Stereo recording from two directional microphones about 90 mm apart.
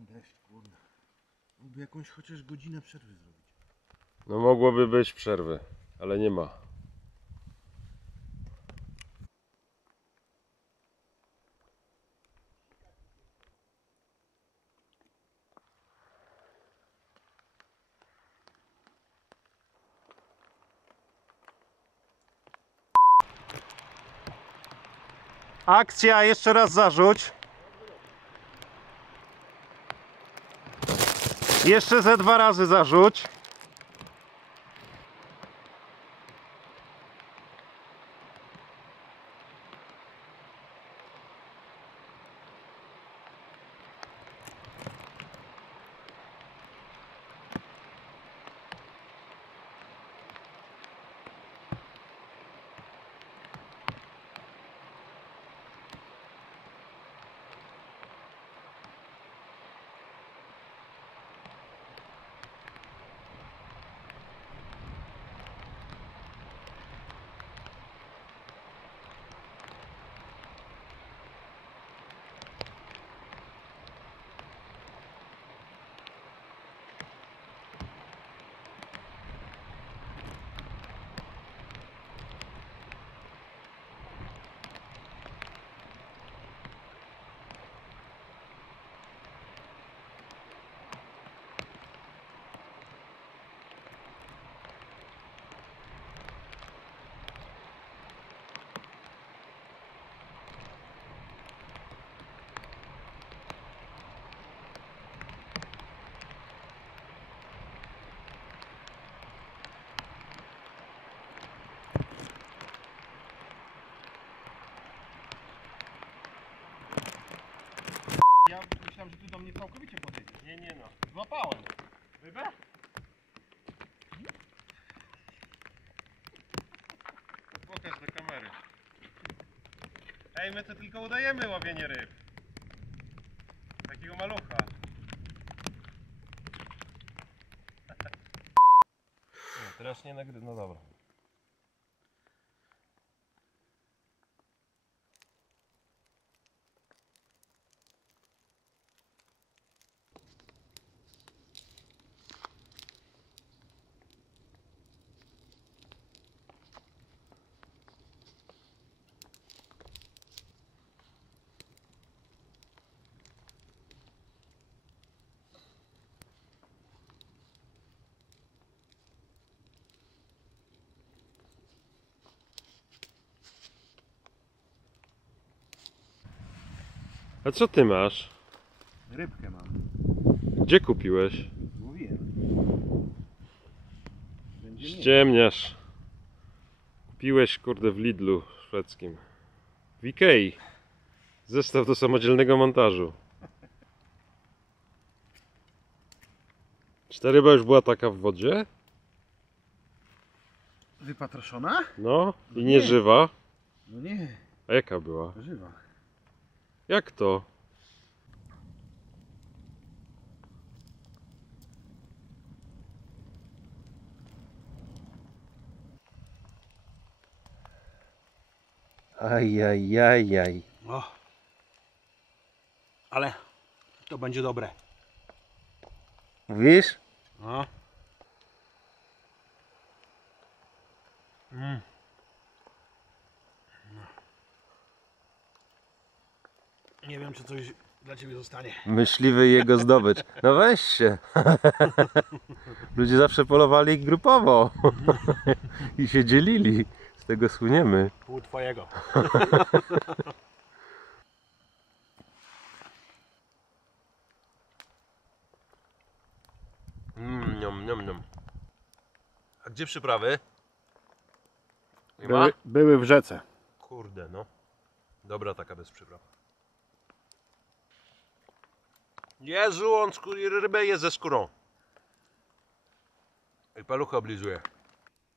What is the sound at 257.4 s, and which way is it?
Cattle, 5° right (ahead or behind).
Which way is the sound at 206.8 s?
5° left (ahead or behind).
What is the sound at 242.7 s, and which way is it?
Speech, 40° right (ahead or behind).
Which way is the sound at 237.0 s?
5° left (ahead or behind).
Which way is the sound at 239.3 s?
45° right (ahead or behind).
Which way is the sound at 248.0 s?
15° left (ahead or behind).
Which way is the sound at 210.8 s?
75° left (ahead or behind).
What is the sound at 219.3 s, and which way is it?
Speech, 35° right (ahead or behind).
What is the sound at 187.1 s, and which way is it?
Speech, 5° left (ahead or behind).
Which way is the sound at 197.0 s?
5° left (ahead or behind).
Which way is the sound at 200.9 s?
5° left (ahead or behind).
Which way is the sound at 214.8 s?
15° left (ahead or behind).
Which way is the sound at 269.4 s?
5° right (ahead or behind).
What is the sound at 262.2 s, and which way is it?
A man's voice, centre (ahead or behind).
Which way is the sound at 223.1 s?
Centre (ahead or behind).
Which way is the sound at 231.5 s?
5° left (ahead or behind).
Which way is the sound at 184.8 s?
5° left (ahead or behind).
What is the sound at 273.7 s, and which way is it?
A man's voice, 5° right (ahead or behind).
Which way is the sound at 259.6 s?
Centre (ahead or behind).